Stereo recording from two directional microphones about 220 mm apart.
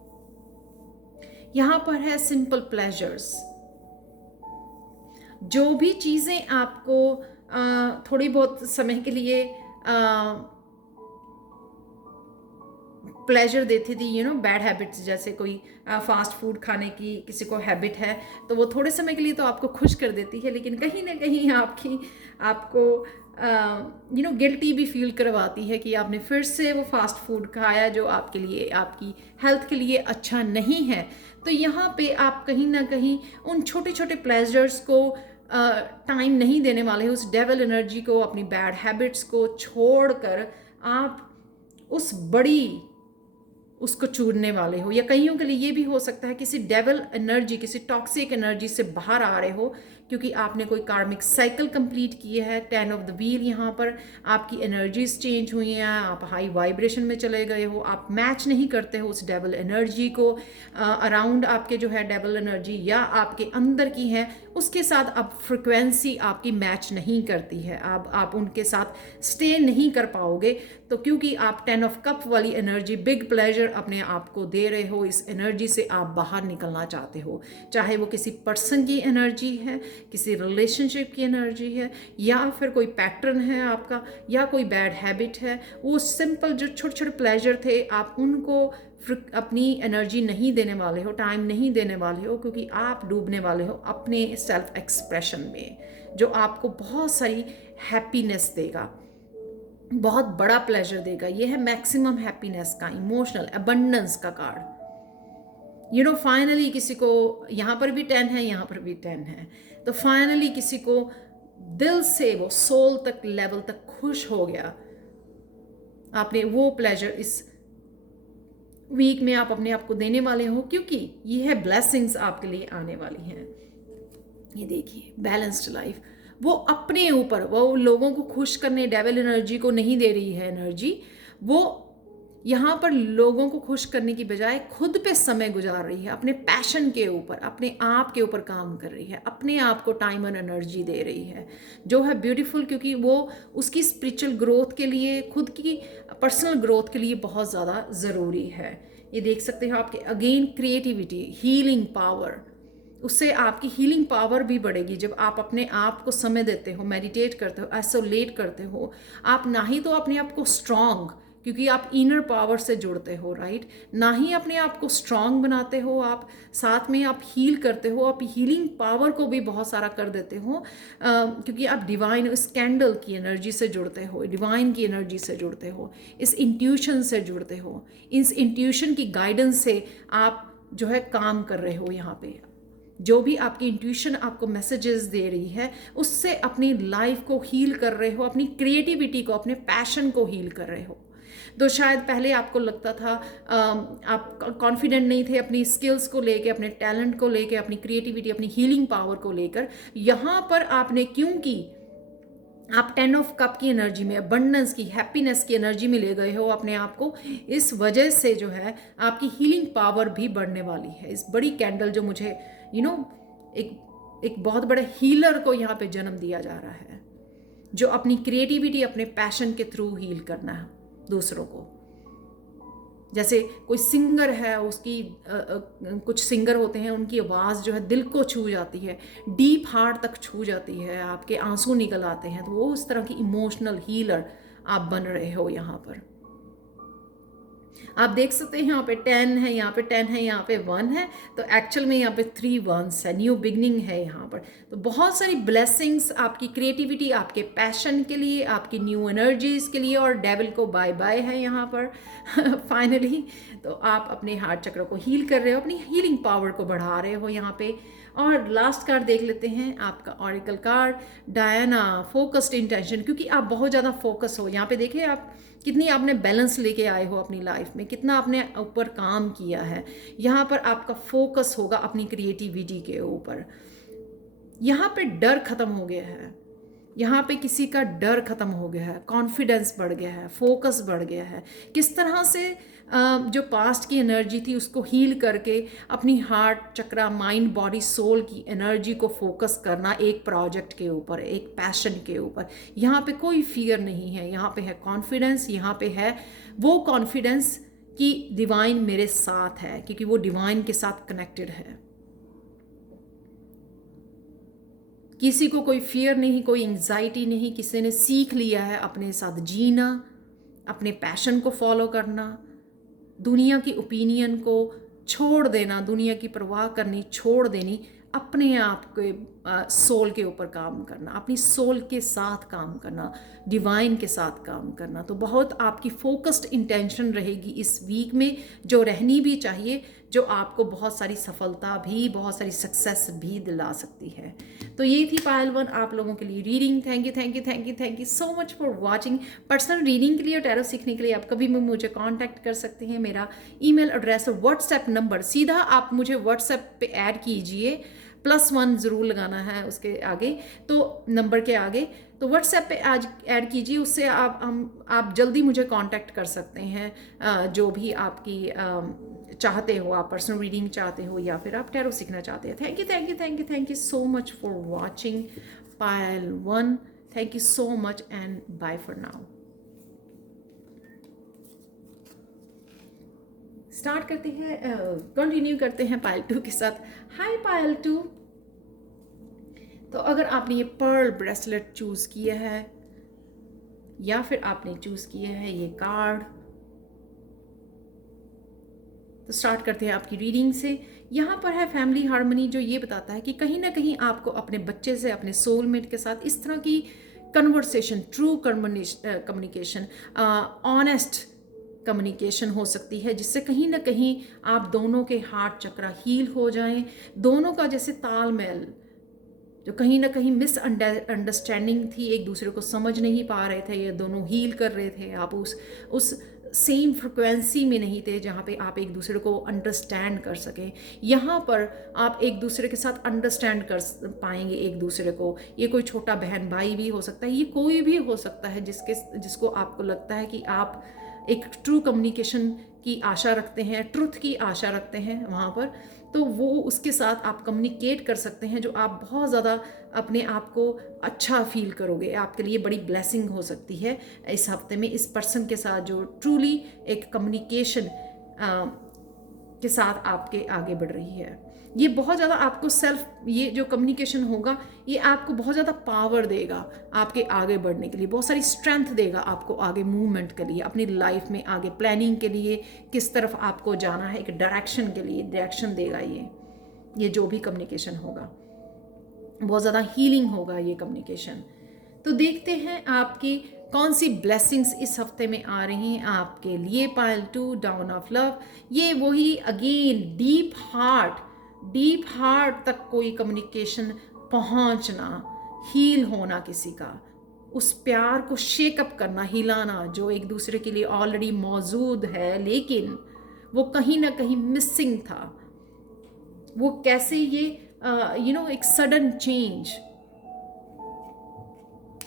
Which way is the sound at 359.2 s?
50° right (ahead or behind).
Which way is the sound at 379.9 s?
55° right (ahead or behind).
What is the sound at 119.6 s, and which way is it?
Speech, 55° right (ahead or behind).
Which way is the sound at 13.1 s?
55° right (ahead or behind).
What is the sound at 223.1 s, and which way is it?
A woman's voice, 50° right (ahead or behind).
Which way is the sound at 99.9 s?
50° right (ahead or behind).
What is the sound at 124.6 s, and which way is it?
Speech, 50° right (ahead or behind).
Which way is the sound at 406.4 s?
55° right (ahead or behind).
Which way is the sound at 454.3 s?
55° right (ahead or behind).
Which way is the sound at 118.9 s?
55° right (ahead or behind).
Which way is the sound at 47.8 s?
55° right (ahead or behind).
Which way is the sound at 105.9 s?
55° right (ahead or behind).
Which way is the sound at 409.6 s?
50° right (ahead or behind).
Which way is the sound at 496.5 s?
55° right (ahead or behind).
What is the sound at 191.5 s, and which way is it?
A woman's voice, 50° right (ahead or behind).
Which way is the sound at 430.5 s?
55° right (ahead or behind).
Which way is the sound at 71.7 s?
50° right (ahead or behind).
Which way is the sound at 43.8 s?
55° right (ahead or behind).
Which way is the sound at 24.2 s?
50° right (ahead or behind).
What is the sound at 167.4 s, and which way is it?
A woman's voice, 50° right (ahead or behind).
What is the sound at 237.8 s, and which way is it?
A woman's voice, 50° right (ahead or behind).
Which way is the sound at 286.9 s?
50° right (ahead or behind).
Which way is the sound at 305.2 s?
50° right (ahead or behind).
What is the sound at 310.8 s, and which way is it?
A woman's voice, 50° right (ahead or behind).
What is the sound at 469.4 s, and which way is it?
A woman's voice, 55° right (ahead or behind).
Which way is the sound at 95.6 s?
50° right (ahead or behind).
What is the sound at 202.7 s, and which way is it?
A woman's voice, 50° right (ahead or behind).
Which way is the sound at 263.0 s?
55° right (ahead or behind).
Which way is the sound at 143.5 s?
55° right (ahead or behind).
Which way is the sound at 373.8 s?
50° right (ahead or behind).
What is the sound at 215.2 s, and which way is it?
A woman's voice, 55° right (ahead or behind).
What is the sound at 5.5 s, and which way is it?
A woman's voice, 55° right (ahead or behind).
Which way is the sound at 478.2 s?
50° right (ahead or behind).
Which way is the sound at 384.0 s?
55° right (ahead or behind).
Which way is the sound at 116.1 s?
50° right (ahead or behind).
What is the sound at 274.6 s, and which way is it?
A woman's voice, 55° right (ahead or behind).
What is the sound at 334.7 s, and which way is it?
Speech, 55° right (ahead or behind).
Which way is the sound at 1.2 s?
55° right (ahead or behind).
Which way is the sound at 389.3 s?
55° right (ahead or behind).